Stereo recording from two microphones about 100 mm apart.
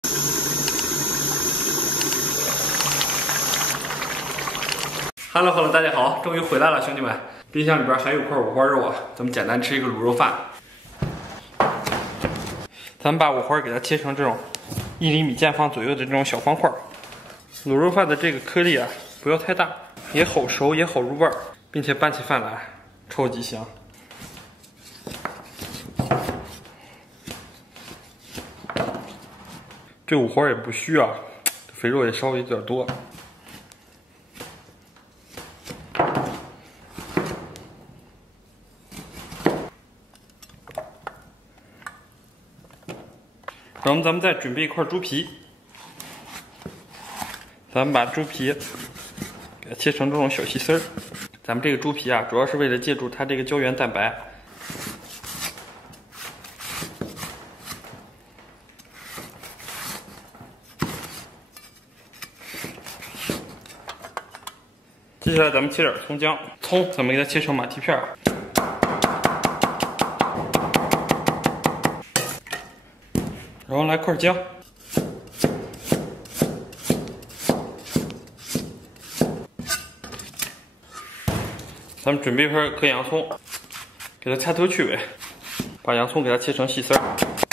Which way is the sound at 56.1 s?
Centre (ahead or behind).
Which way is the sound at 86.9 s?
5° right (ahead or behind).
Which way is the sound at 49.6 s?
10° left (ahead or behind).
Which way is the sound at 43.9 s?
15° left (ahead or behind).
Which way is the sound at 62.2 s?
Centre (ahead or behind).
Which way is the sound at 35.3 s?
5° right (ahead or behind).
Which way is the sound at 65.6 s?
20° left (ahead or behind).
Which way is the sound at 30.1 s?
15° left (ahead or behind).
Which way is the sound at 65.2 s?
25° left (ahead or behind).